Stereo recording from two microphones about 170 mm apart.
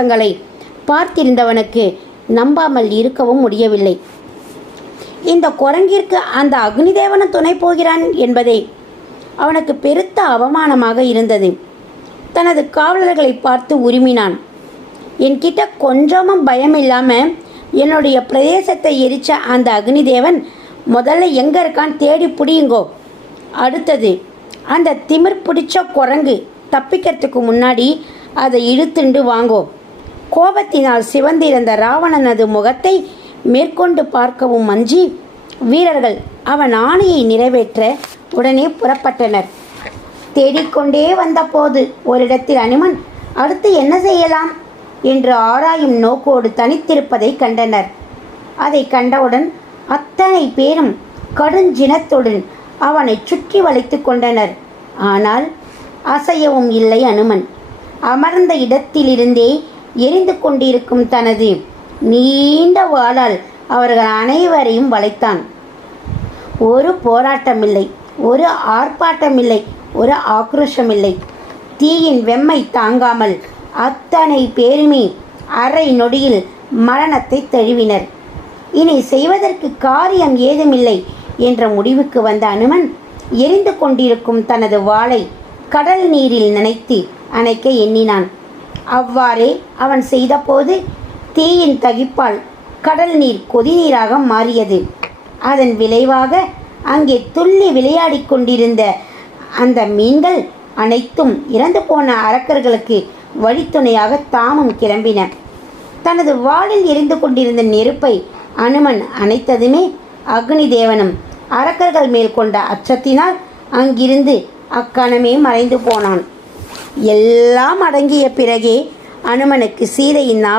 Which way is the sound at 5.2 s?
25° left (ahead or behind).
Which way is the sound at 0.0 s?
25° left (ahead or behind).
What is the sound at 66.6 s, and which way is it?
A woman's voice, 20° left (ahead or behind).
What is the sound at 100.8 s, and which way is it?
A woman's voice, 20° left (ahead or behind).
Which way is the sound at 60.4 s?
20° left (ahead or behind).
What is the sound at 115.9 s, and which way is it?
A woman's voice, 25° left (ahead or behind).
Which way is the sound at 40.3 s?
20° left (ahead or behind).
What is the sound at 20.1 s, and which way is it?
A woman's voice, 25° left (ahead or behind).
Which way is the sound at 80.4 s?
15° left (ahead or behind).